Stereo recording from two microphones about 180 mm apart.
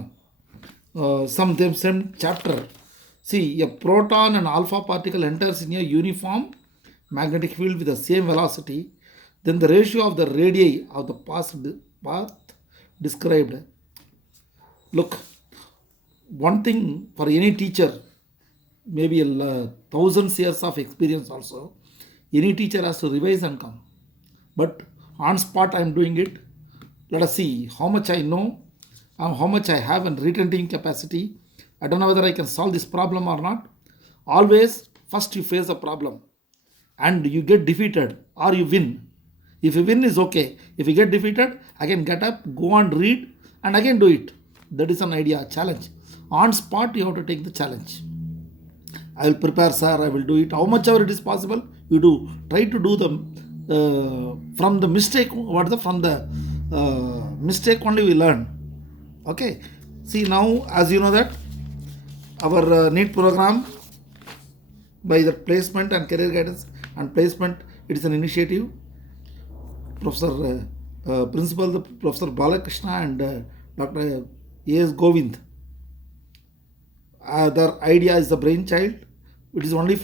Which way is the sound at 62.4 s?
45° right (ahead or behind).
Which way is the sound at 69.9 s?
35° right (ahead or behind).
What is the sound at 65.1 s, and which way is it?
Speech, 45° right (ahead or behind).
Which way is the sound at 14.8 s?
40° right (ahead or behind).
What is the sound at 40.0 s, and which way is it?
A woman's voice, 40° right (ahead or behind).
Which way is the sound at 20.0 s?
35° right (ahead or behind).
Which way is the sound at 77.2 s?
40° right (ahead or behind).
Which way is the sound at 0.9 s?
40° right (ahead or behind).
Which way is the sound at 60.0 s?
45° right (ahead or behind).